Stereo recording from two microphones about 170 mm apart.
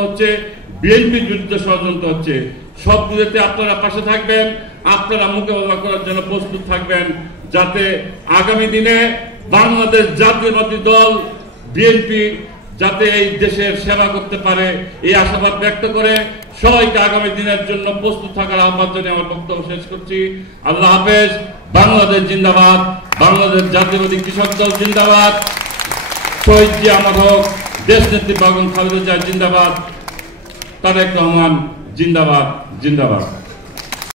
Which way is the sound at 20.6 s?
70° right (ahead or behind).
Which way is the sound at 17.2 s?
65° right (ahead or behind).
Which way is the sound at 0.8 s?
70° right (ahead or behind).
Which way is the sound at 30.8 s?
70° right (ahead or behind).